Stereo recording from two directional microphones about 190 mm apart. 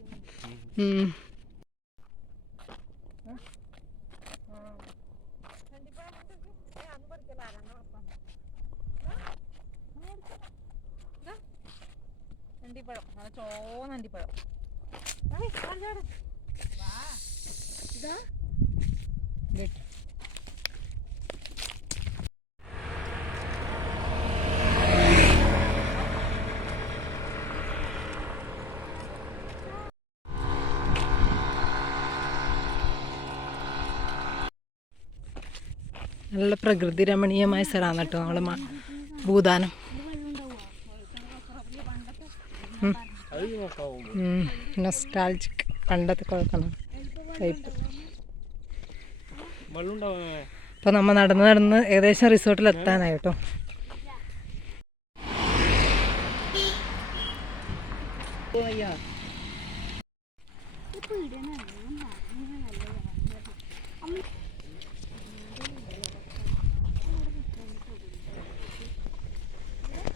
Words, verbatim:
Hmm. അണ്ടിപ്പഴം നല്ല ചോന്ന അണ്ടിപ്പഴം. നല്ല പ്രകൃതി രമണീയമായ സ്ഥലമാണ് കേട്ടോ നമ്മള് ഭൂതാനം. നൊസ്റ്റാൾജിക് പണ്ടത്തെ കുഴക്കണം ടൈപ്പ്. ഇപ്പൊ നമ്മ നടന്ന് നടന്ന് ഏകദേശം റിസോർട്ടിൽ എത്താനായി കേട്ടോ.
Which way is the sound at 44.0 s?
5° right (ahead or behind).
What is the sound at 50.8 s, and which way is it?
Speech, 5° right (ahead or behind).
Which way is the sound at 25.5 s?
10° right (ahead or behind).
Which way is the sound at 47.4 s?
15° right (ahead or behind).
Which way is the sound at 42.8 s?
10° right (ahead or behind).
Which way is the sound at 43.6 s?
20° left (ahead or behind).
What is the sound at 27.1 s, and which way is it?
Vehicle, 15° left (ahead or behind).